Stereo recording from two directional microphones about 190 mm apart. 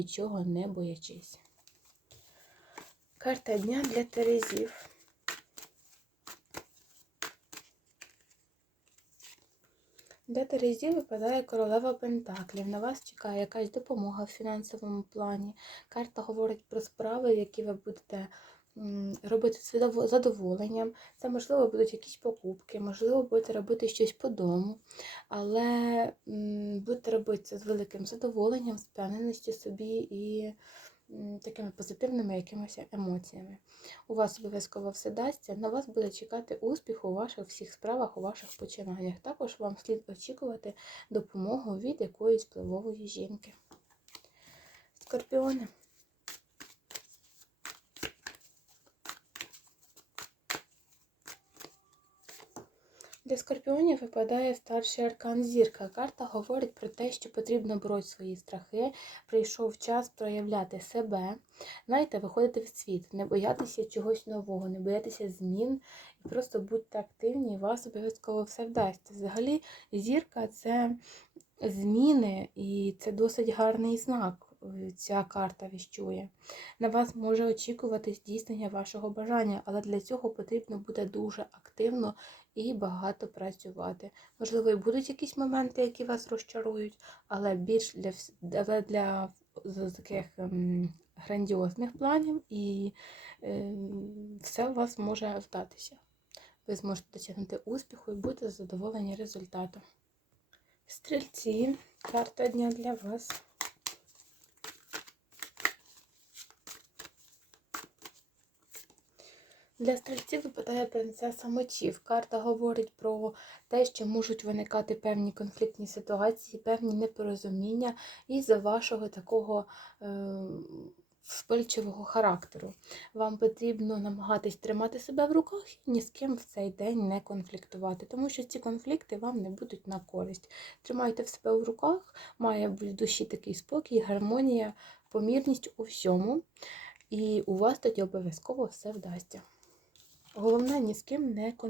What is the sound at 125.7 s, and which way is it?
Speech, 60° right (ahead or behind).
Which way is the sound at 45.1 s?
15° right (ahead or behind).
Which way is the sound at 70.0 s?
35° right (ahead or behind).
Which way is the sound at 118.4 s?
20° right (ahead or behind).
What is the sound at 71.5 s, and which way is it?
Speech, 25° right (ahead or behind).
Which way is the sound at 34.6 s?
25° right (ahead or behind).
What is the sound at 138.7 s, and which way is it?
Speech, 20° right (ahead or behind).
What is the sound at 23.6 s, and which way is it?
Speech, 20° right (ahead or behind).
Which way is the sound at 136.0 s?
30° right (ahead or behind).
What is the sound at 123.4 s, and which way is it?
Speech, 25° right (ahead or behind).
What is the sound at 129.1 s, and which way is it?
Speech, 30° right (ahead or behind).